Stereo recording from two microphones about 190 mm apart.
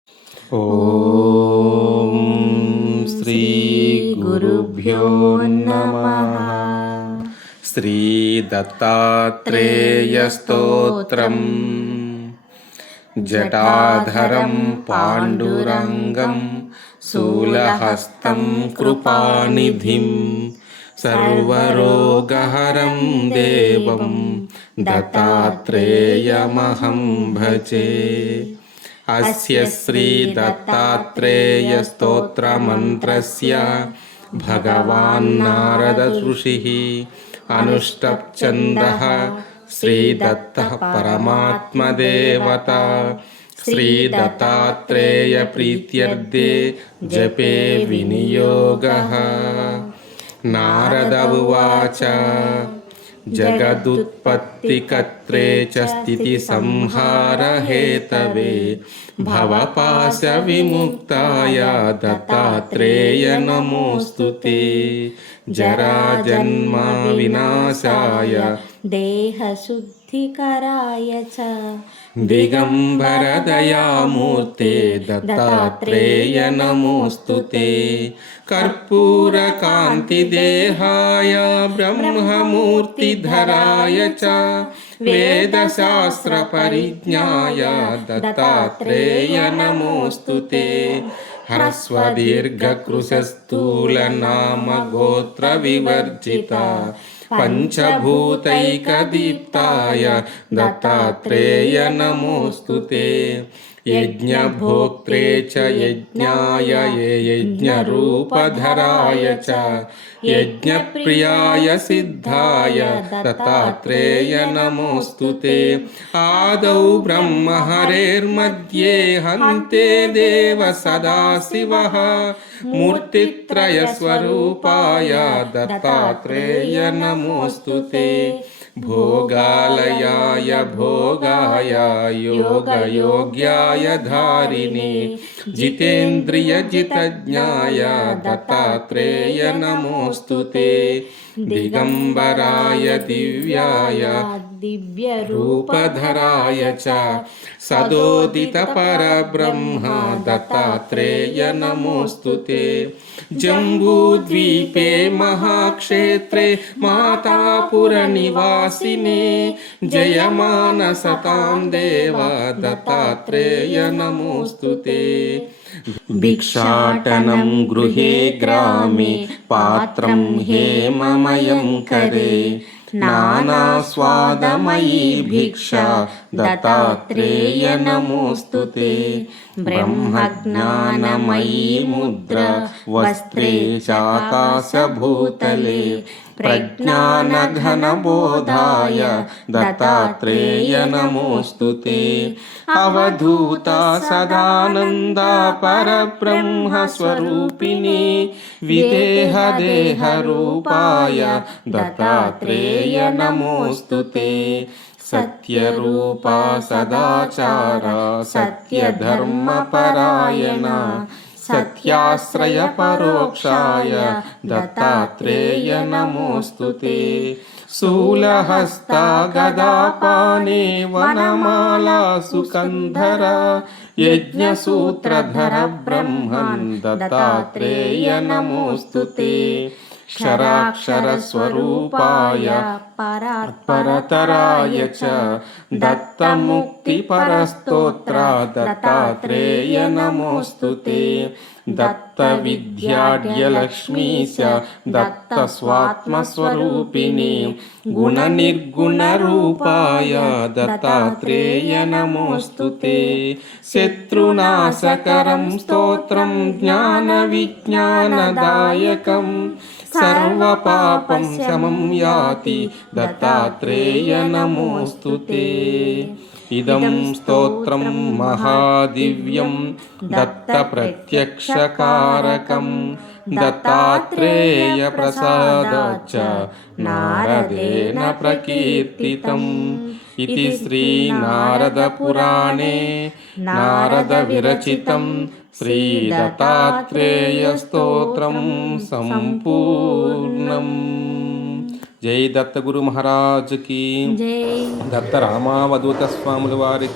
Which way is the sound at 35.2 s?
50° left (ahead or behind).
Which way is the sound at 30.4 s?
40° left (ahead or behind).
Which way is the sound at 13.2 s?
10° left (ahead or behind).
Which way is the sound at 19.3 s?
50° left (ahead or behind).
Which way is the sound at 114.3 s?
50° left (ahead or behind).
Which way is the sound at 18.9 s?
25° left (ahead or behind).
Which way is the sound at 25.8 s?
60° left (ahead or behind).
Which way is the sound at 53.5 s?
55° left (ahead or behind).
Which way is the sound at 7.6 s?
10° left (ahead or behind).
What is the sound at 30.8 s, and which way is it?
Mantra, 55° left (ahead or behind).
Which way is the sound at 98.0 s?
50° left (ahead or behind).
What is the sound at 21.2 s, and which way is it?
Music, 40° left (ahead or behind).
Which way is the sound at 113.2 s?
55° left (ahead or behind).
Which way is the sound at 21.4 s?
55° left (ahead or behind).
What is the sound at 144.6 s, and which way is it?
Speech, 30° left (ahead or behind).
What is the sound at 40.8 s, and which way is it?
Mantra, 35° left (ahead or behind).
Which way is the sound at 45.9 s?
55° left (ahead or behind).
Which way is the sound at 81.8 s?
50° left (ahead or behind).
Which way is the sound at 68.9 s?
35° left (ahead or behind).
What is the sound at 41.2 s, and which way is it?
Mantra, 55° left (ahead or behind).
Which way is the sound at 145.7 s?
55° left (ahead or behind).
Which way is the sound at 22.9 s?
55° left (ahead or behind).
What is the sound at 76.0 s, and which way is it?
Mantra, 55° left (ahead or behind).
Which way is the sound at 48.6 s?
45° left (ahead or behind).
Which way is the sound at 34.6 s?
40° left (ahead or behind).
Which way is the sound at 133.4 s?
55° left (ahead or behind).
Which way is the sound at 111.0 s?
55° left (ahead or behind).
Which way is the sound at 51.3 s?
55° left (ahead or behind).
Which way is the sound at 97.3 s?
35° left (ahead or behind).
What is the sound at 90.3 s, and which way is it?
Mantra, 55° left (ahead or behind).